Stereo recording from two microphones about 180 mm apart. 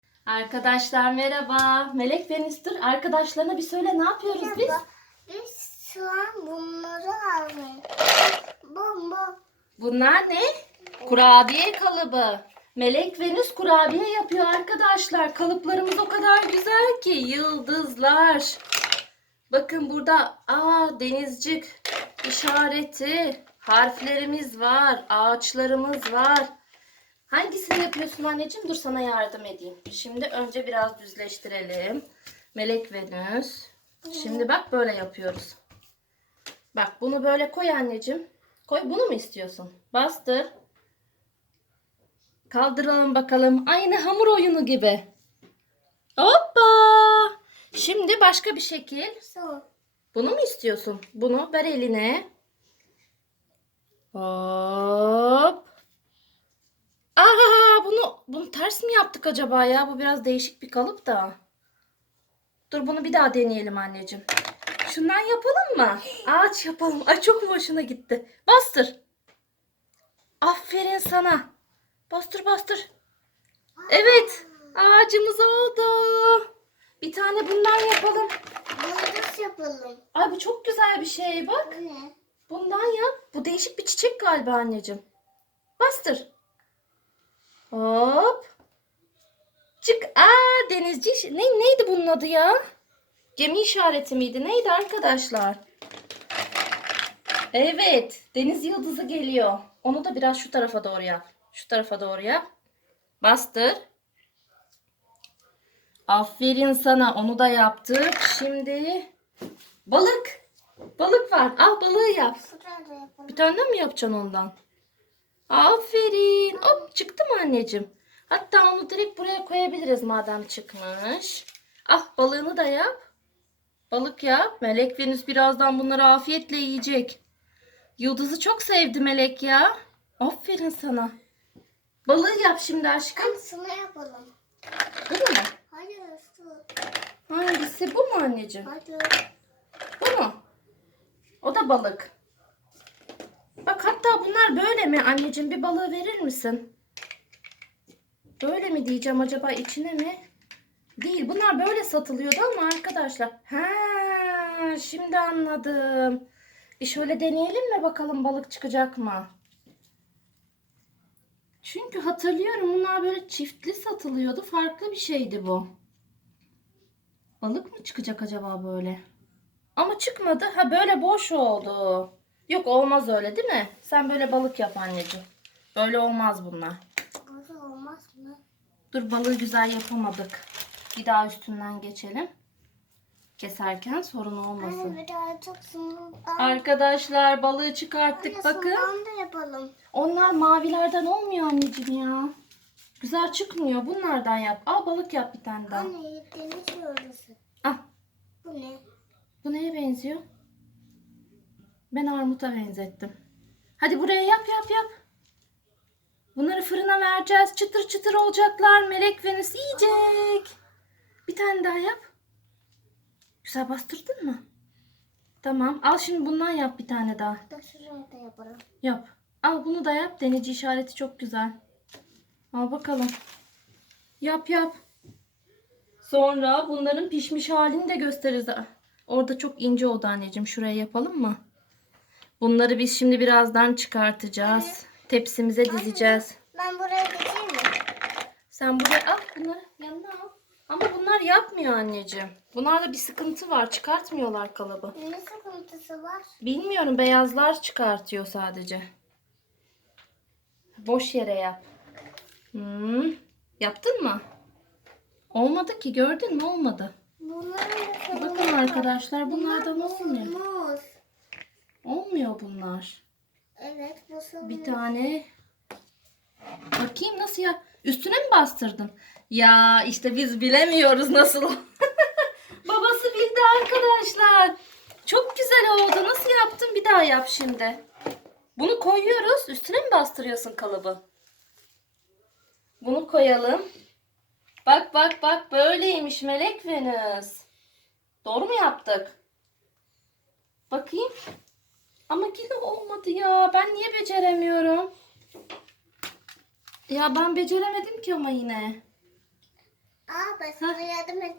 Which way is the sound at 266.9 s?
55° left (ahead or behind).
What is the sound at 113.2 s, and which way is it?
A woman's voice, 65° left (ahead or behind).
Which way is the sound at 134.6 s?
5° left (ahead or behind).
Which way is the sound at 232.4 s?
65° left (ahead or behind).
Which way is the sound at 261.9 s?
55° left (ahead or behind).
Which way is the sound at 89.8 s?
45° left (ahead or behind).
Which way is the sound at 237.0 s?
Centre (ahead or behind).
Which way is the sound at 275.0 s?
70° left (ahead or behind).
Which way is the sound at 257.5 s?
30° left (ahead or behind).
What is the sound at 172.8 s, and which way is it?
A woman's voice, 60° left (ahead or behind).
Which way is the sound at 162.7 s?
60° left (ahead or behind).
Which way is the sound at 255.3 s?
70° left (ahead or behind).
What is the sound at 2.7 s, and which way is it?
Speech, 35° left (ahead or behind).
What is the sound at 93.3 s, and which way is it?
A woman's voice, 50° left (ahead or behind).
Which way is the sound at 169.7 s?
70° left (ahead or behind).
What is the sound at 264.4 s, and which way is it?
A woman's voice, 65° left (ahead or behind).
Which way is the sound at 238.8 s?
Centre (ahead or behind).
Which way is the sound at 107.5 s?
50° left (ahead or behind).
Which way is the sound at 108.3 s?
65° left (ahead or behind).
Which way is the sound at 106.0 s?
35° left (ahead or behind).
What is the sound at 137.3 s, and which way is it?
Speech, 45° left (ahead or behind).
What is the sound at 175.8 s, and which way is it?
Speech, 75° left (ahead or behind).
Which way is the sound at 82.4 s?
45° left (ahead or behind).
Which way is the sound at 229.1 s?
70° left (ahead or behind).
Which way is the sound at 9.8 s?
60° left (ahead or behind).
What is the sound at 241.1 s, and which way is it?
A woman's voice, 70° left (ahead or behind).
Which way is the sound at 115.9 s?
60° left (ahead or behind).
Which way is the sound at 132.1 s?
55° left (ahead or behind).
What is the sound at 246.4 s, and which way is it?
A woman's voice, 40° left (ahead or behind).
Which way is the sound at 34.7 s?
60° left (ahead or behind).